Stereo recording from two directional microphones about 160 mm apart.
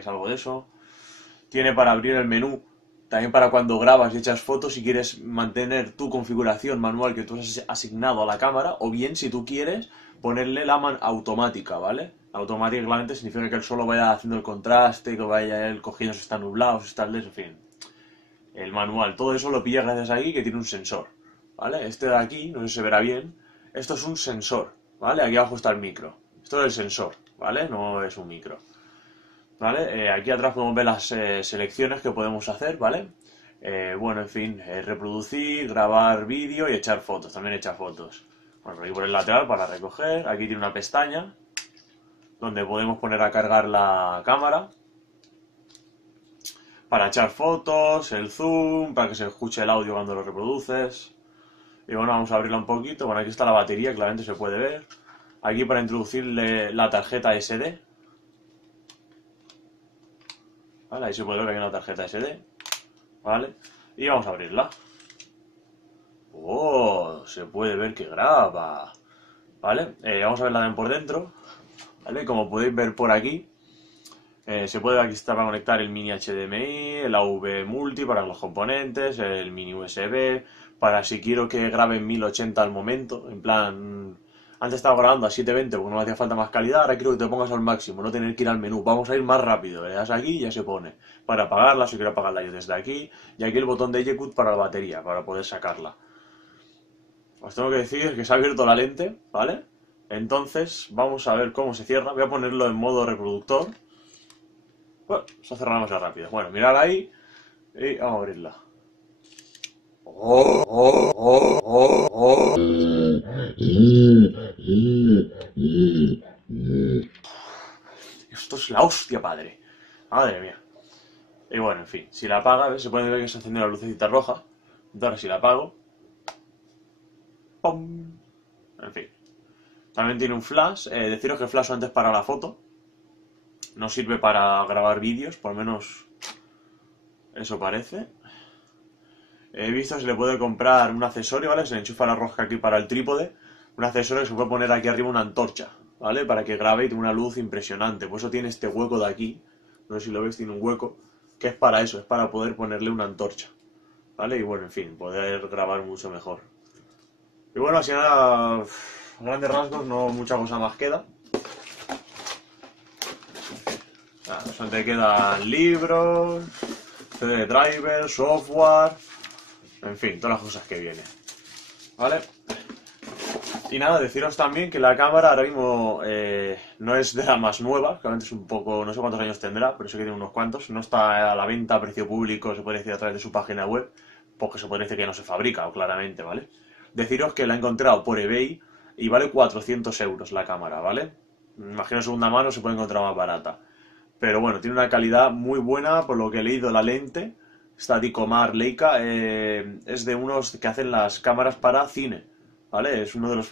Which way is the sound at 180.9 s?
20° left (ahead or behind).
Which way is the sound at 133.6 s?
15° left (ahead or behind).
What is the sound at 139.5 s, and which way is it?
Speech, 15° left (ahead or behind).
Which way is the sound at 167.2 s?
20° left (ahead or behind).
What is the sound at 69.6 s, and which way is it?
Speech, 20° left (ahead or behind).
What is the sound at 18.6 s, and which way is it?
Speech, 15° left (ahead or behind).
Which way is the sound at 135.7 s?
20° left (ahead or behind).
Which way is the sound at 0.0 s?
20° left (ahead or behind).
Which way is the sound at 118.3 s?
15° left (ahead or behind).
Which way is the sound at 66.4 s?
20° left (ahead or behind).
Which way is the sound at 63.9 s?
20° left (ahead or behind).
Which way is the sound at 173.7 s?
15° left (ahead or behind).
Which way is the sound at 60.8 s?
20° left (ahead or behind).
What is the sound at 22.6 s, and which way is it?
Speech, 20° left (ahead or behind).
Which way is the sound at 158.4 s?
20° left (ahead or behind).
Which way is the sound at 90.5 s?
20° left (ahead or behind).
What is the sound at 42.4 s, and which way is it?
Speech, 20° left (ahead or behind).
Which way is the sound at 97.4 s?
20° left (ahead or behind).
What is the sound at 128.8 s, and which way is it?
Speech, 20° left (ahead or behind).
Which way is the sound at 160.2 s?
15° left (ahead or behind).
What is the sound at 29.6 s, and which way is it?
Speech, 20° left (ahead or behind).